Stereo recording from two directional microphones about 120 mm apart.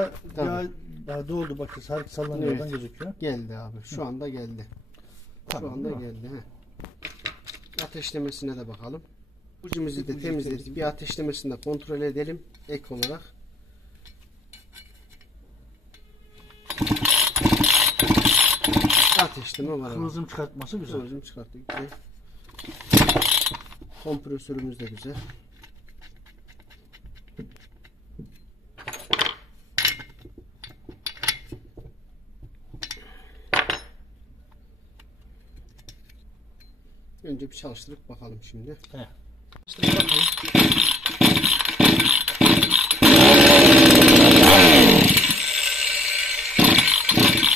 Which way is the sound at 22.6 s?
25° right (ahead or behind).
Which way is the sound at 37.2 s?
25° left (ahead or behind).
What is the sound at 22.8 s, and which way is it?
Mechanisms, 10° right (ahead or behind).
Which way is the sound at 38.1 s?
25° left (ahead or behind).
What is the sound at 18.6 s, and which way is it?
Ratchet, centre (ahead or behind).